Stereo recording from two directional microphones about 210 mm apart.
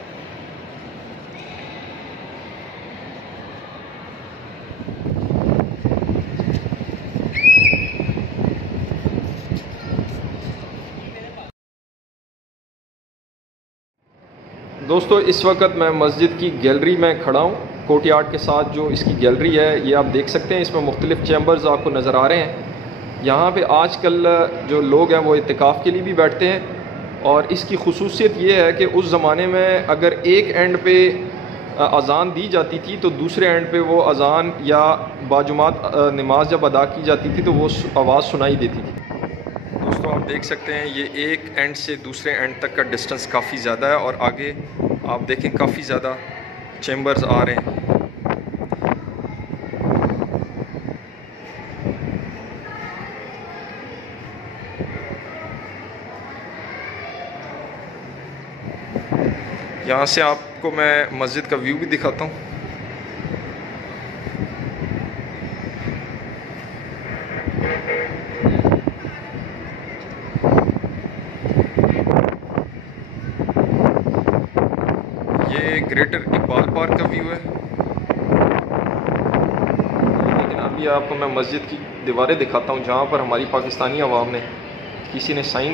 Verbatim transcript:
दोस्तों इस वक्त मैं मस्जिद की गैलरी में खड़ा हूँ। कोर्टयार्ड के साथ जो इसकी गैलरी है ये आप देख सकते हैं, इसमें मुख्तलिफ़ चैम्बर्स आपको नज़र आ रहे हैं। यहाँ पे आजकल जो लोग हैं वो इत्तिकाफ़ के लिए भी बैठते हैं और इसकी खुसूसियत ये है कि उस ज़माने में अगर एक एंड पे अज़ान दी जाती थी तो दूसरे एंड पे वो अज़ान या बाजुमात नमाज जब अदा की जाती थी तो वो आवाज़ सुनाई देती थी। दोस्तों आप देख सकते हैं ये एक एंड से दूसरे एंड तक का डिस्टेंस काफ़ी ज़्यादा है और आगे आप देखें काफ़ी ज़्यादा चैम्बर्स आ रहे हैं। यहाँ से आपको मैं मस्जिद का व्यू भी दिखाता हूँ। ये ग्रेटर इकबाल पार्क का व्यू है, लेकिन अभी आपको मैं मस्जिद की दीवारें दिखाता हूँ जहाँ पर हमारी पाकिस्तानी अवाम ने किसी ने साइन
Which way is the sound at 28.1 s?
25° right (ahead or behind).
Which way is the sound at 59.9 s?
Centre (ahead or behind).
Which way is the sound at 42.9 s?
Centre (ahead or behind).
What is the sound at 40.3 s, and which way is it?
A man's voice, centre (ahead or behind).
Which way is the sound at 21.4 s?
25° right (ahead or behind).